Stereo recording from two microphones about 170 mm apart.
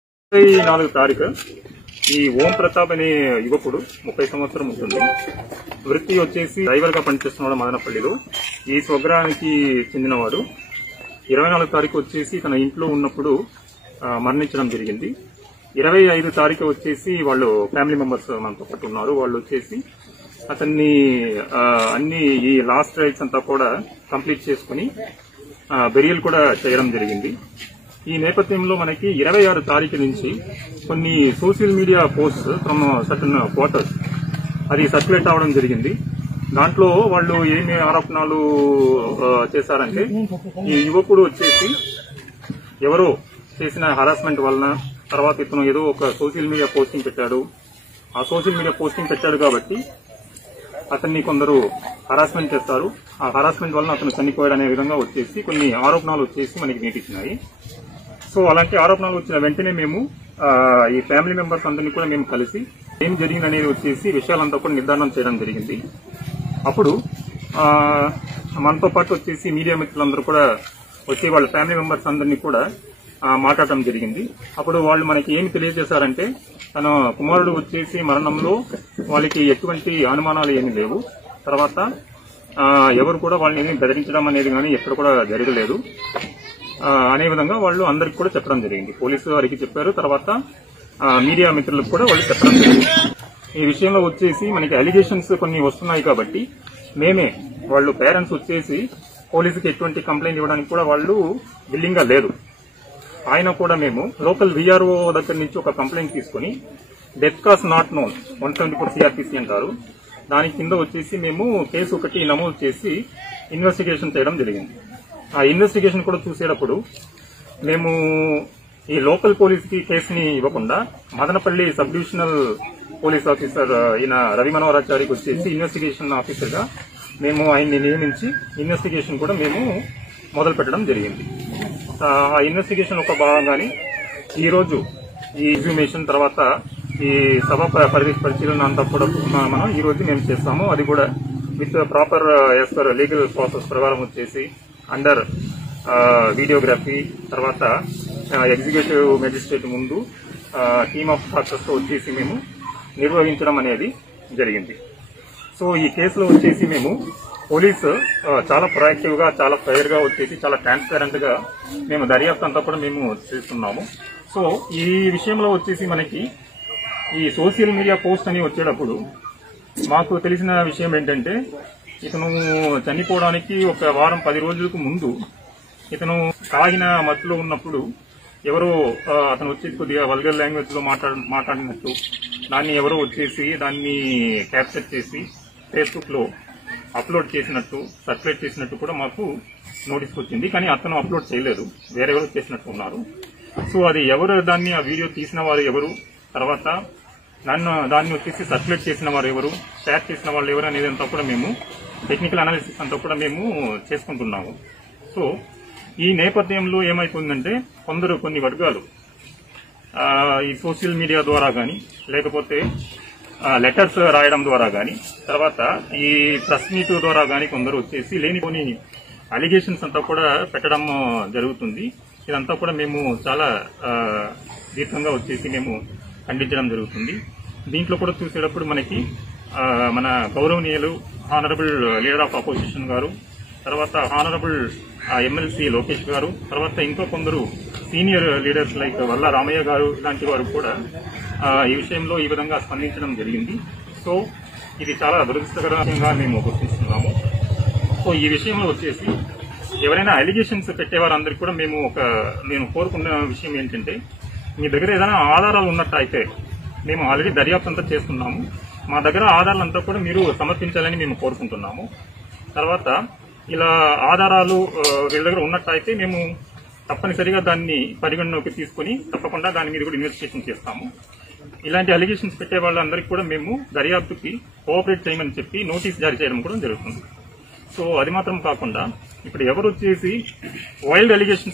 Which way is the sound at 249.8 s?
Centre (ahead or behind).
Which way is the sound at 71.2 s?
25° left (ahead or behind).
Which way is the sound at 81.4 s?
25° left (ahead or behind).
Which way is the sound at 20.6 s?
25° left (ahead or behind).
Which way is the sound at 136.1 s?
20° left (ahead or behind).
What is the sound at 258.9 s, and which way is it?
A man's voice, 5° left (ahead or behind).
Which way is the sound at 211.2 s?
5° left (ahead or behind).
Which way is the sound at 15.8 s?
25° left (ahead or behind).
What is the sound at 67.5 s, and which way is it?
A man's voice, 25° left (ahead or behind).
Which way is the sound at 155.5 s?
20° left (ahead or behind).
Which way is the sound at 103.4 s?
20° left (ahead or behind).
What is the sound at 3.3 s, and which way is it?
Speech, 15° left (ahead or behind).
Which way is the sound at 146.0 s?
20° left (ahead or behind).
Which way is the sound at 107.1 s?
25° left (ahead or behind).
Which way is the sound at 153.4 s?
20° left (ahead or behind).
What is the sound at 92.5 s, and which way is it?
Speech, 30° right (ahead or behind).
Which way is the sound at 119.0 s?
15° left (ahead or behind).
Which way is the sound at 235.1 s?
5° left (ahead or behind).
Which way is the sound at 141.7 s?
20° left (ahead or behind).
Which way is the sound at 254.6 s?
5° left (ahead or behind).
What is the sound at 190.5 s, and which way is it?
A man's voice, 5° left (ahead or behind).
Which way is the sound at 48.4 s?
25° left (ahead or behind).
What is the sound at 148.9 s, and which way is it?
A man's voice, 20° left (ahead or behind).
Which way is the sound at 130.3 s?
10° left (ahead or behind).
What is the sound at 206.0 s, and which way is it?
A man's voice, centre (ahead or behind).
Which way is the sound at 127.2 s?
25° left (ahead or behind).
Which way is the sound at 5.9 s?
20° left (ahead or behind).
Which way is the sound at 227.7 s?
Centre (ahead or behind).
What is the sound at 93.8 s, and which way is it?
A man's voice, 20° left (ahead or behind).